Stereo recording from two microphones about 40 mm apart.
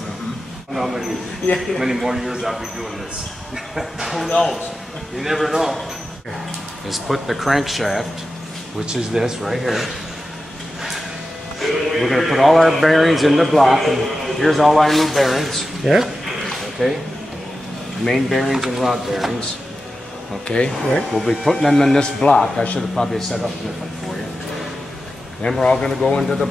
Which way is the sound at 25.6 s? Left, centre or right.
Left.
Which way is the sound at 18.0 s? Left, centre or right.
Centre.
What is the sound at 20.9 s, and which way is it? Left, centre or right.
A man's voice, centre.